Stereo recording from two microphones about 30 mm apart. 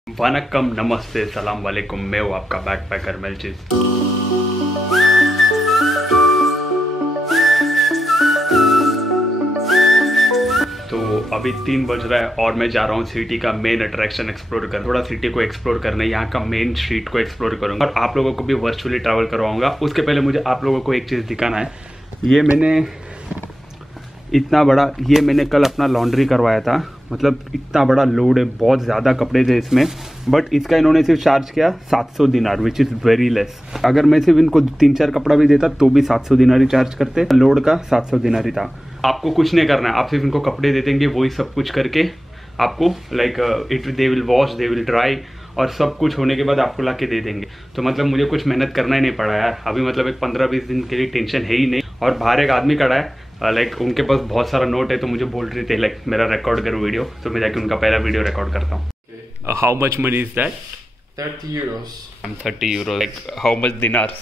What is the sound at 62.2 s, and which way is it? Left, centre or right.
Speech, centre.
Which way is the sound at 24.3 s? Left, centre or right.
Centre.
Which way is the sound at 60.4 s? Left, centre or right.
Right.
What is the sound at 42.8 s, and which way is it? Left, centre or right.
Speech, centre.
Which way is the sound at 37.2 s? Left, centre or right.
Right.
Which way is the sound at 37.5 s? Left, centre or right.
Centre.